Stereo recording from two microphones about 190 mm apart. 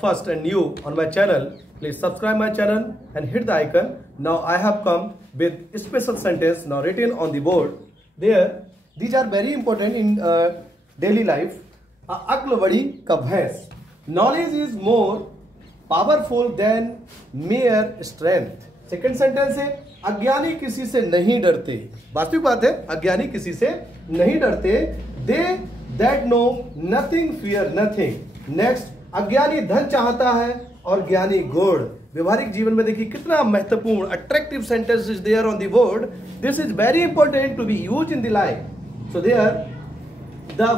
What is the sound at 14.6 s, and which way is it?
A woman's voice, 25° right (ahead or behind).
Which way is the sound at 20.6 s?
20° right (ahead or behind).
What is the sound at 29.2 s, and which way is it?
A man's voice, 10° left (ahead or behind).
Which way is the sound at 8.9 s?
20° right (ahead or behind).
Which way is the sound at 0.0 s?
5° left (ahead or behind).